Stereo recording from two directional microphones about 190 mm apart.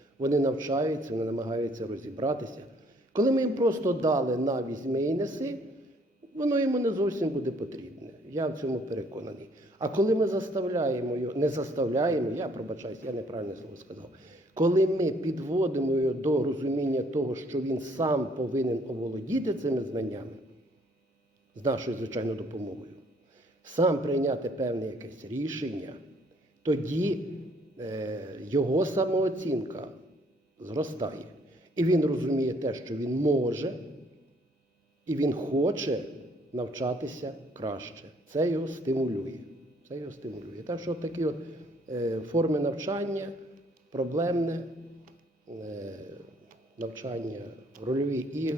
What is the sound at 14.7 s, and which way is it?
A man's voice, 15° right (ahead or behind).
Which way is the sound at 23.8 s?
15° right (ahead or behind).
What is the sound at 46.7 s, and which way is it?
A man's voice, 45° right (ahead or behind).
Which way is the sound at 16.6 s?
15° right (ahead or behind).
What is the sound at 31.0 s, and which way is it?
A man's voice, 20° right (ahead or behind).